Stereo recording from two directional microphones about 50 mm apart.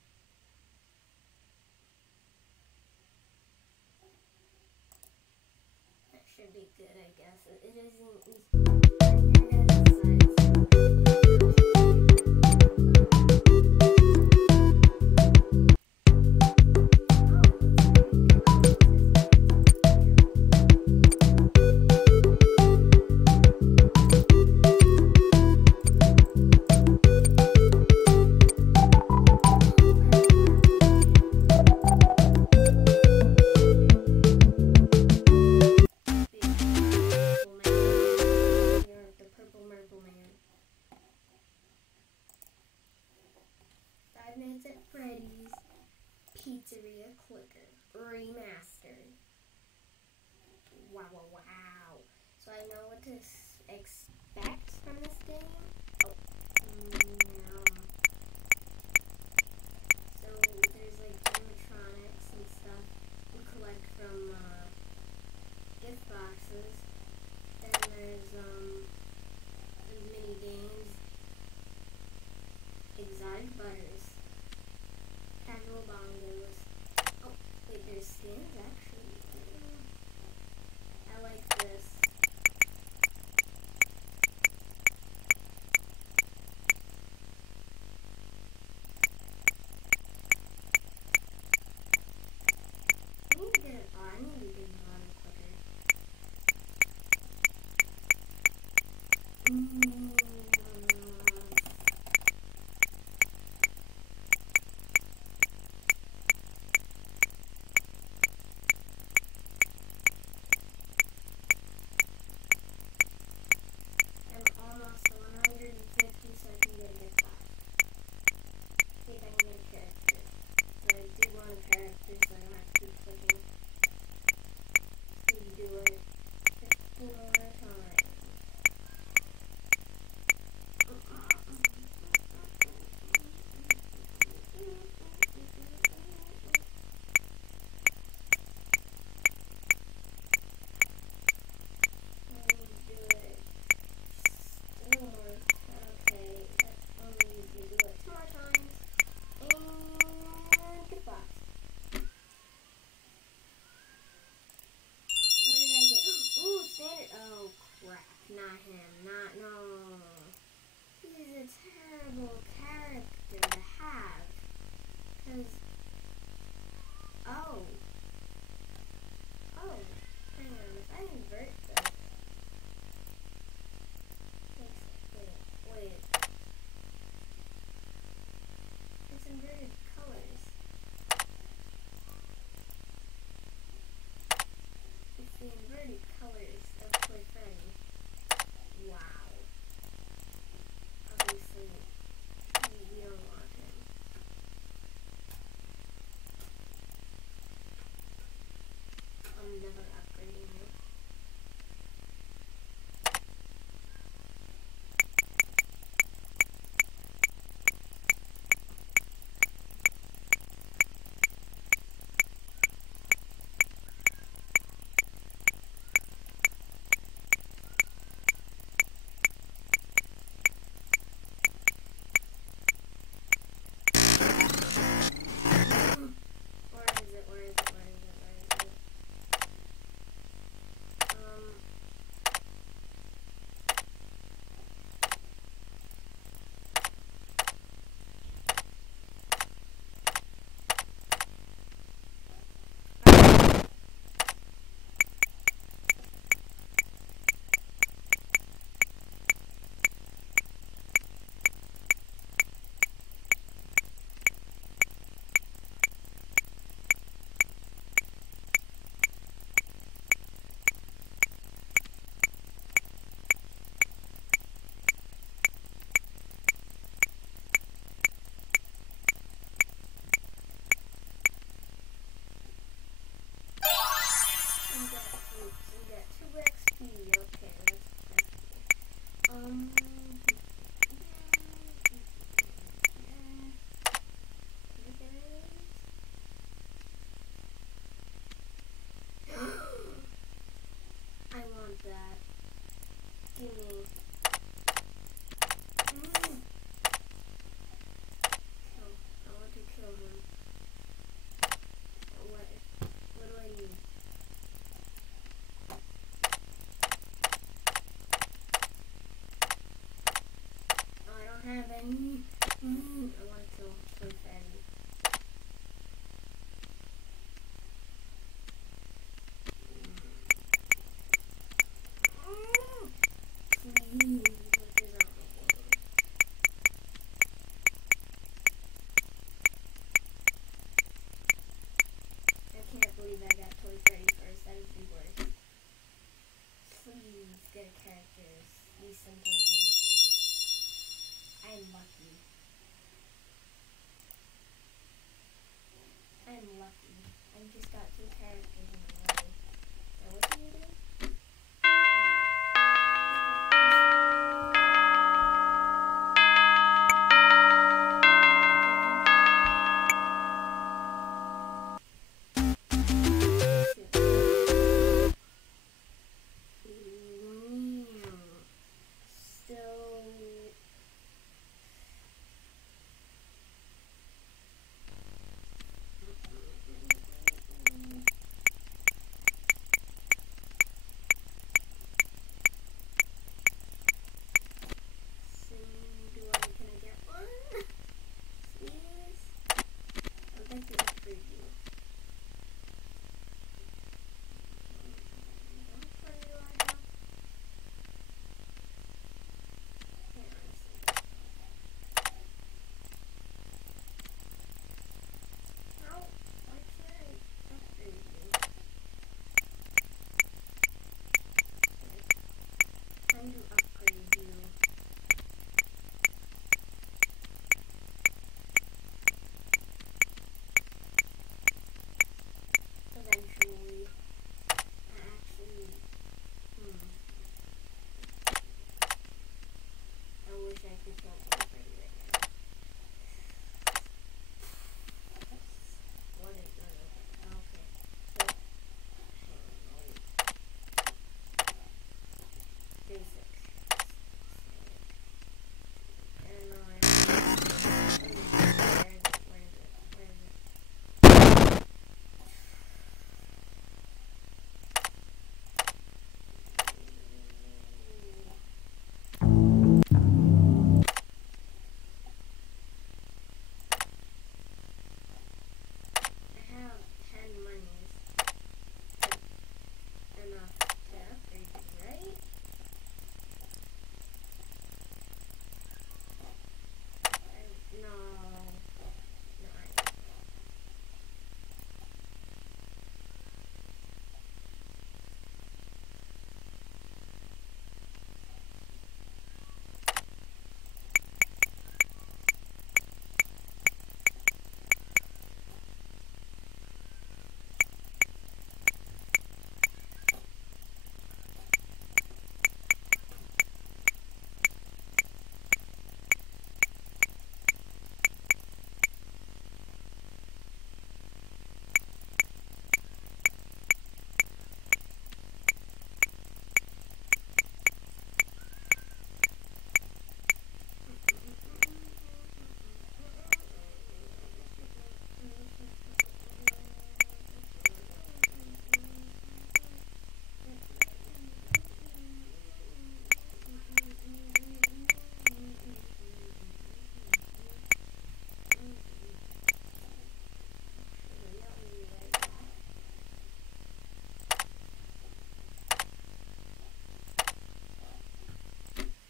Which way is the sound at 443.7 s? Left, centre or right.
Centre.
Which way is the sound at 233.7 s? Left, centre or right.
Centre.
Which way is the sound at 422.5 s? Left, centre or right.
Centre.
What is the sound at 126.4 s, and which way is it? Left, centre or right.
Mouse, centre.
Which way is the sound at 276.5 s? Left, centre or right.
Centre.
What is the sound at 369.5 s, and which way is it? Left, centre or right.
Female singing, left.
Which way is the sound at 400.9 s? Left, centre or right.
Centre.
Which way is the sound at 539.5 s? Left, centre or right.
Centre.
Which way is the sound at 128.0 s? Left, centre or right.
Centre.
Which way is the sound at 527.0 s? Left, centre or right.
Centre.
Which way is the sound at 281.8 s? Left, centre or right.
Centre.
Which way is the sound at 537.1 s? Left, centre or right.
Centre.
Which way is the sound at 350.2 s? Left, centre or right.
Centre.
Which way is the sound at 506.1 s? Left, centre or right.
Centre.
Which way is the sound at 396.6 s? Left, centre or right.
Centre.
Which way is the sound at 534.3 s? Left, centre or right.
Centre.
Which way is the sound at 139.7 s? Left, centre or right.
Centre.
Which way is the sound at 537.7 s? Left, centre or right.
Centre.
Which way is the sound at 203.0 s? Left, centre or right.
Centre.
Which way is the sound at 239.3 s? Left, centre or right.
Centre.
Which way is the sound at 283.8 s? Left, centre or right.
Centre.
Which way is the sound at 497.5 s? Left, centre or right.
Centre.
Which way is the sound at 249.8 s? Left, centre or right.
Centre.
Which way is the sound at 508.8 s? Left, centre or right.
Centre.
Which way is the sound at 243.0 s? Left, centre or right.
Centre.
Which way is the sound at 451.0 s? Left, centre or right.
Centre.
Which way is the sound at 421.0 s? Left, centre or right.
Centre.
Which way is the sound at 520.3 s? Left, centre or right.
Centre.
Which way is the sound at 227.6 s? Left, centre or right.
Centre.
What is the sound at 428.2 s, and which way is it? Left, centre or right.
Keys jangling, centre.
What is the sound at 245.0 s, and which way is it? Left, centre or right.
Music, centre.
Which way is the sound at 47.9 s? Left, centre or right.
Left.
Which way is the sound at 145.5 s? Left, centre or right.
Centre.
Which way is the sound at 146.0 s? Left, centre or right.
Centre.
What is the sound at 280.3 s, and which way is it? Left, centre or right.
Music, centre.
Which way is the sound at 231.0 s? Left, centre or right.
Centre.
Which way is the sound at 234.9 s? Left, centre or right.
Centre.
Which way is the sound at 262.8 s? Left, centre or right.
Centre.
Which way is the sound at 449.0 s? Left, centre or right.
Centre.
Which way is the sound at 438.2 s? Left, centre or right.
Centre.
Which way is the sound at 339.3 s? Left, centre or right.
Centre.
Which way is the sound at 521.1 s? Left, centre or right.
Centre.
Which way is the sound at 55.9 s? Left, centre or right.
Centre.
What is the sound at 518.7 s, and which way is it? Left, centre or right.
Clink, centre.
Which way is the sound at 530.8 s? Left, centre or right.
Centre.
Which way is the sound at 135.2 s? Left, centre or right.
Centre.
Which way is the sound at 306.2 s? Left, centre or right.
Centre.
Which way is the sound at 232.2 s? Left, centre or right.
Centre.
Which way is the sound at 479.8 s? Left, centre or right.
Centre.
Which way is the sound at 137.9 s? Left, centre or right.
Centre.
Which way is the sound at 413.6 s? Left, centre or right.
Centre.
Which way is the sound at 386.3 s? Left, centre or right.
Centre.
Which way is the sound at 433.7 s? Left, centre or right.
Centre.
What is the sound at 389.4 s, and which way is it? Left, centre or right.
Tick-tock, centre.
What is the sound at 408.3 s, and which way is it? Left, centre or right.
Tick-tock, centre.